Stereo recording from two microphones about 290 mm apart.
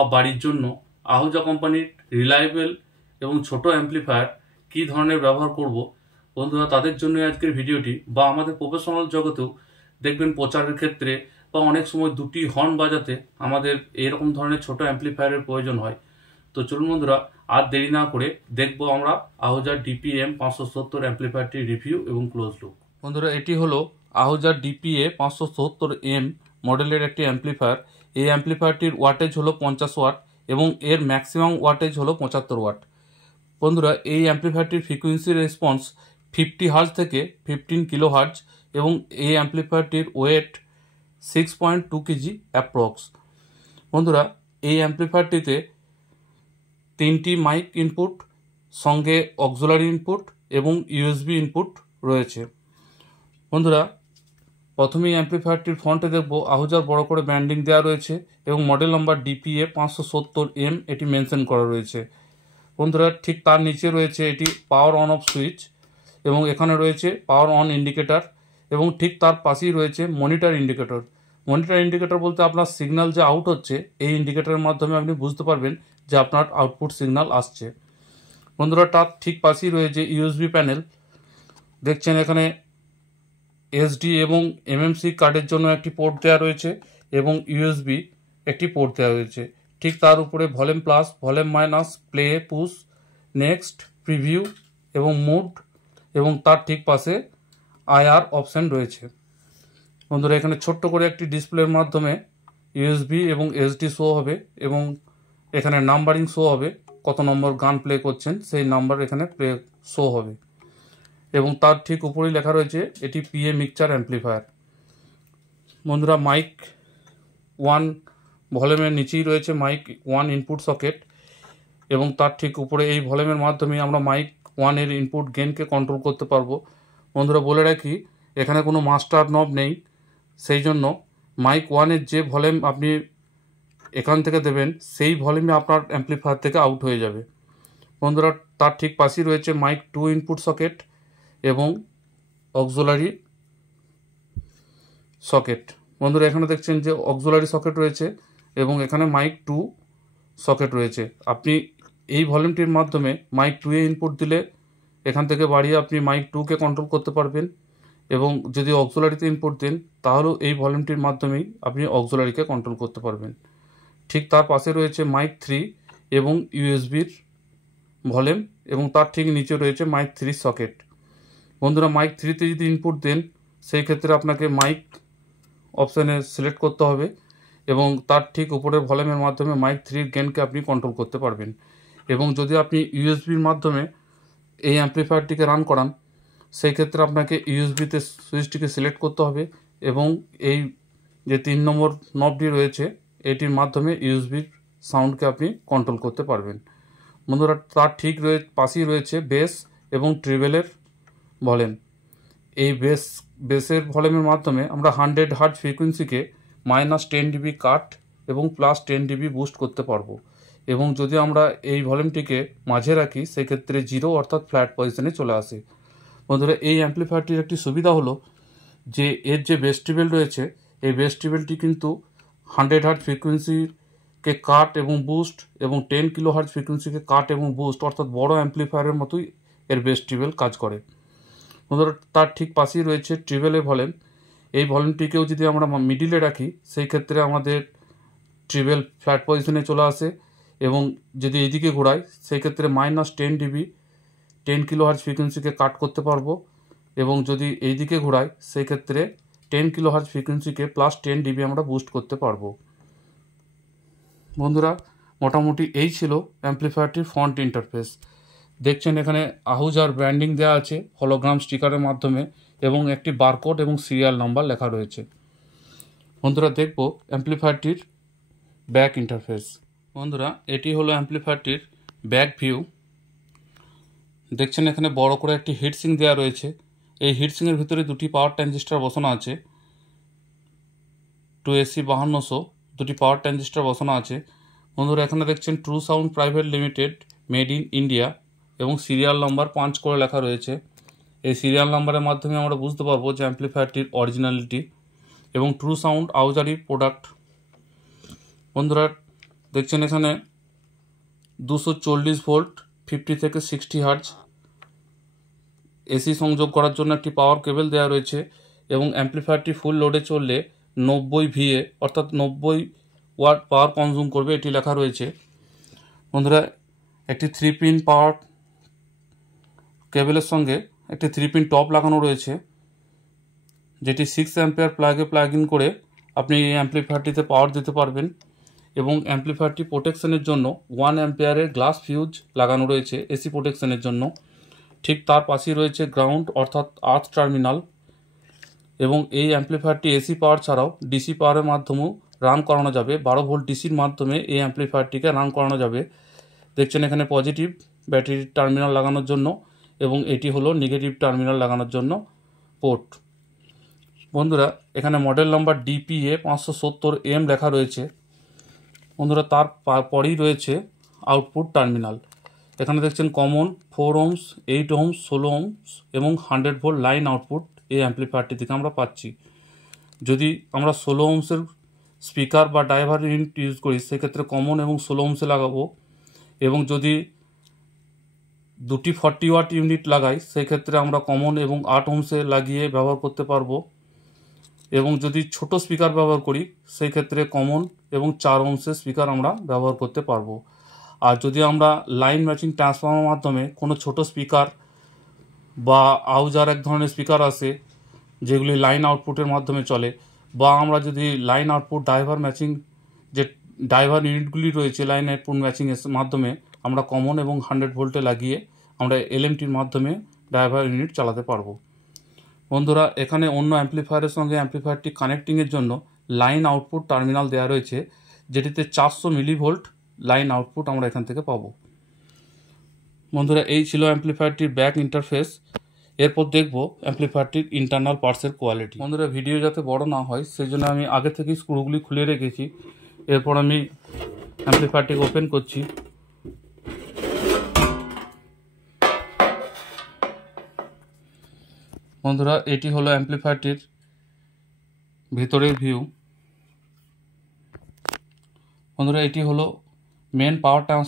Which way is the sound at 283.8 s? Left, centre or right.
Right.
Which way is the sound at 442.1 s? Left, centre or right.
Centre.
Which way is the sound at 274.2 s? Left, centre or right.
Right.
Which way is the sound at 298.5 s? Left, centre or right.
Centre.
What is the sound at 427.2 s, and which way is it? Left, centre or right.
Speech, centre.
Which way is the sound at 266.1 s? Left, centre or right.
Centre.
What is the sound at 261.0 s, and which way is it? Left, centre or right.
Speech, centre.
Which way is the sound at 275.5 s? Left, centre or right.
Centre.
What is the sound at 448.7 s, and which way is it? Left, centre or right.
Speech, centre.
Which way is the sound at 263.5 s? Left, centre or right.
Centre.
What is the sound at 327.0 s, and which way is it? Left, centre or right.
Speech, centre.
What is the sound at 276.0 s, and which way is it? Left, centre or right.
Speech, right.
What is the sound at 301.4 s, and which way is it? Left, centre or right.
Speech, centre.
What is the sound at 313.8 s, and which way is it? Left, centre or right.
Speech, centre.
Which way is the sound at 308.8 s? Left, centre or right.
Right.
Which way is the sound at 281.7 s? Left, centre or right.
Right.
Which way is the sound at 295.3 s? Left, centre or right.
Centre.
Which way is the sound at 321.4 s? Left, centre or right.
Centre.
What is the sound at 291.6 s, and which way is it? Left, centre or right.
Speech, centre.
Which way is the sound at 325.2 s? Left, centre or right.
Centre.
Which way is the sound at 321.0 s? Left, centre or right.
Centre.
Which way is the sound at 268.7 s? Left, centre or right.
Centre.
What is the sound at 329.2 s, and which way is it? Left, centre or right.
Speech, centre.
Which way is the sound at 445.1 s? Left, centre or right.
Centre.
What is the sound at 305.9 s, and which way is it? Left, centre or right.
Speech, centre.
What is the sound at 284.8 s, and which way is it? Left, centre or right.
Speech, centre.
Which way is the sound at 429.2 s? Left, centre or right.
Centre.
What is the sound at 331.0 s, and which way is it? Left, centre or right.
Speech, centre.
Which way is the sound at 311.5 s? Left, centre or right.
Centre.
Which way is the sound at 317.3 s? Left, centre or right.
Centre.